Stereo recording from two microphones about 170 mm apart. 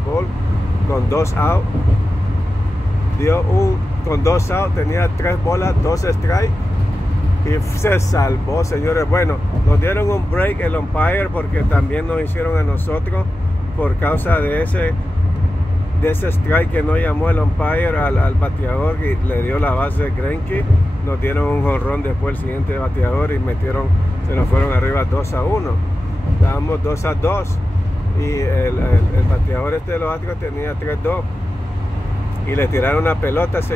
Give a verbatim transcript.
Paul, con dos out, dio un, con dos out, tenía tres bolas, dos strikes y se salvó, señores. Bueno, nos dieron un break el umpire porque también nos hicieron a nosotros por causa de ese de ese strike que no llamó el umpire al, al bateador y le dio la base de Greinke. Nos dieron un jonrón después el siguiente bateador y metieron, se nos fueron arriba dos a uno. Estábamos dos a dos y el, el, el bateador este de los Astros tenía tres dos y le tiraron una pelota.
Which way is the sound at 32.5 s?
15° left (ahead or behind).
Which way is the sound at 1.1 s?
15° left (ahead or behind).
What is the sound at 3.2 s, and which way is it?
Speech, 15° left (ahead or behind).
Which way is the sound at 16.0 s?
10° left (ahead or behind).